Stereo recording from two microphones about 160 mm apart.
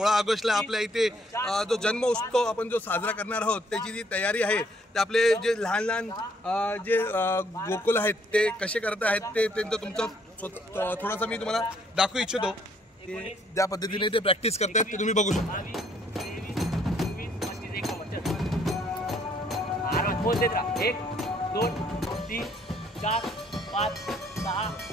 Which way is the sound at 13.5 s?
20° left (ahead or behind).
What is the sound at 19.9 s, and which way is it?
Speech, 65° left (ahead or behind).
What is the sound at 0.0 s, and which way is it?
A man's voice, centre (ahead or behind).